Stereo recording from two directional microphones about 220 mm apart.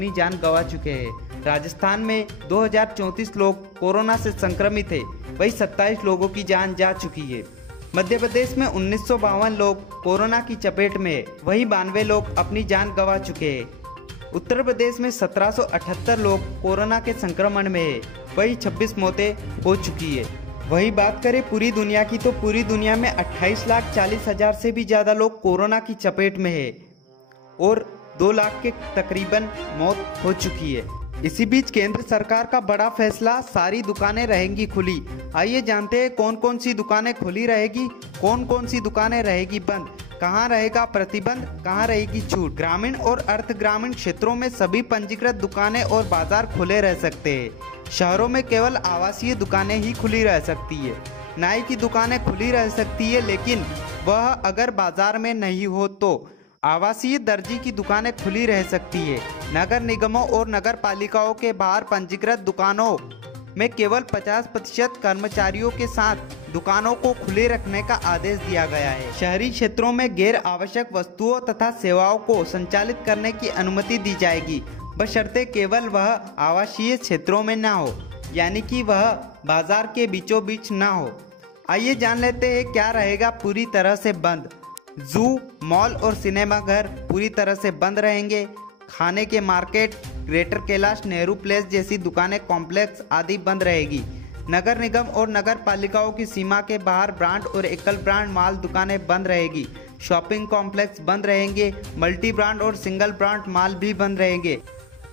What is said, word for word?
अपनी जान गंवा चुके हैं। राजस्थान में दो हज़ार चौंतीस लोग कोरोना से संक्रमित हैं, वही सत्ताईस लोगों की जान जा चुकी है। मध्य प्रदेश में उन्नीस सौ बावन लोग कोरोना की चपेट में है, वहीं बानवे लोग अपनी जान गंवा चुके हैं। उत्तर प्रदेश में सत्रह सौ अठहत्तर लोग कोरोना के संक्रमण में है, वही छब्बीस मौतें हो चुकी है। वही बात करें पूरी दुनिया की तो पूरी दुनिया में अट्ठाईस लाख चालीस हजार से भी ज़्यादा लोग कोरोना की चपेट में है और दो लाख के तकरीबन मौत हो चुकी है। इसी बीच केंद्र सरकार का बड़ा फैसला, सारी दुकानें रहेंगी खुली। आइए जानते हैं कौन कौन सी दुकानें खुली रहेगी, कौन कौन सी दुकानें रहेगी बंद, कहां रहेगा प्रतिबंध, कहां रहेगी छूट। ग्रामीण और अर्ध ग्रामीण क्षेत्रों में सभी पंजीकृत दुकानें और बाजार खुले रह सकते हैं। शहरों में केवल आवासीय दुकानें ही खुली रह सकती है। नाई की दुकानें खुली रह सकती है, लेकिन वह अगर बाजार में नहीं हो तो। आवासीय दर्जी की दुकानें खुली रह सकती है। नगर निगमों और नगर पालिकाओं के बाहर पंजीकृत दुकानों में केवल पचास प्रतिशत कर्मचारियों के साथ दुकानों को खुले रखने का आदेश दिया गया है। शहरी क्षेत्रों में गैर आवश्यक वस्तुओं तथा सेवाओं को संचालित करने की अनुमति दी जाएगी, बशर्ते केवल वह आवासीय क्षेत्रों में न हो, यानी कि वह बाजार के बीचों बीच न हो। आइए जान लेते हैं क्या रहेगा पूरी तरह से बंद। जू, मॉल और सिनेमाघर पूरी तरह से बंद रहेंगे। खाने के market, greater Kailash Nehru place जैसी दुकानें, कॉम्प्लेक्स आदि बंद रहेगी। नगर निगम और नगर पालिकाओं की सीमा के बाहर ब्रांड और एकल ब्रांड माल दुकानें बंद रहेगी। शॉपिंग कॉम्प्लेक्स बंद रहेंगे। मल्टी ब्रांड और सिंगल ब्रांड माल भी बंद रहेंगे।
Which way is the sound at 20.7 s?
35° left (ahead or behind).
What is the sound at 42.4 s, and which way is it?
Speech, 40° left (ahead or behind).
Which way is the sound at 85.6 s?
45° left (ahead or behind).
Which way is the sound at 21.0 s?
35° left (ahead or behind).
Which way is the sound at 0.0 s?
45° left (ahead or behind).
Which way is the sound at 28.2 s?
40° left (ahead or behind).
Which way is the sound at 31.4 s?
40° left (ahead or behind).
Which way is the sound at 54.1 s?
45° left (ahead or behind).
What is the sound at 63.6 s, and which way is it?
Speech, 45° left (ahead or behind).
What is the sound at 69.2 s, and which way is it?
Speech, 35° left (ahead or behind).